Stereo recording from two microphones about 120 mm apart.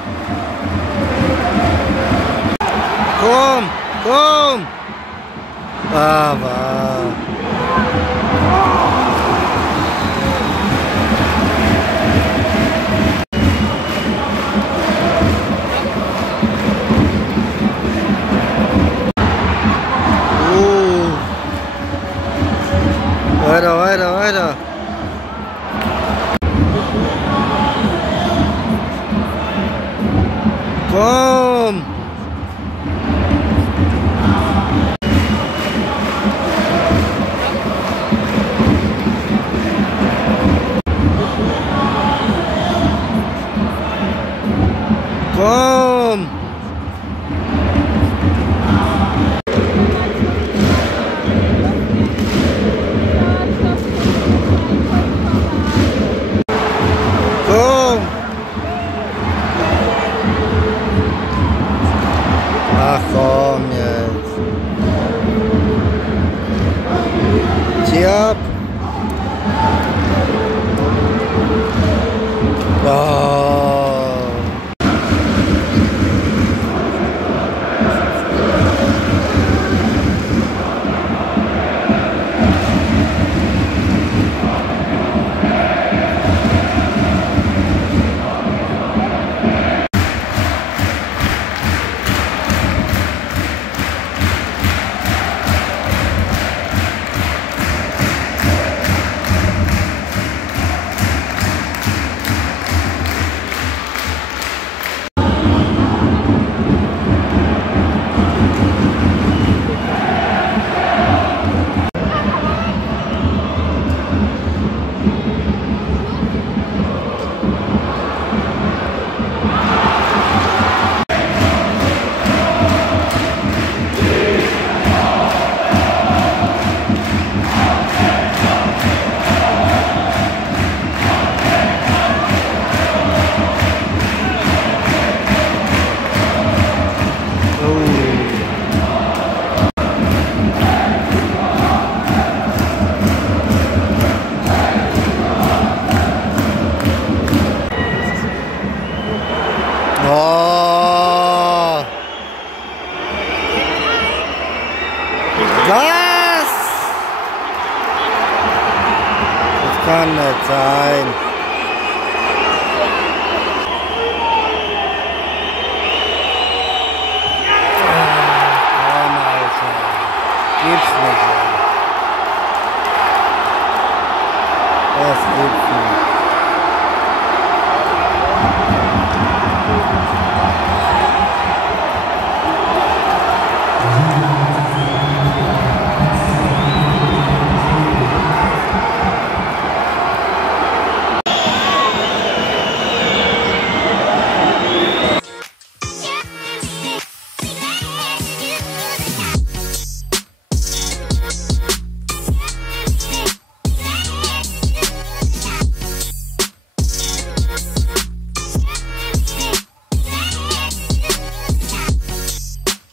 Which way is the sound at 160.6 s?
20° right (ahead or behind).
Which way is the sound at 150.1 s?
Centre (ahead or behind).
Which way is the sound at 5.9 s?
5° left (ahead or behind).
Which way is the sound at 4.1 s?
5° right (ahead or behind).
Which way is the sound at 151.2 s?
Centre (ahead or behind).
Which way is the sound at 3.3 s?
Centre (ahead or behind).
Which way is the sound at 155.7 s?
5° right (ahead or behind).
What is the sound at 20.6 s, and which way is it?
Vehicle, centre (ahead or behind).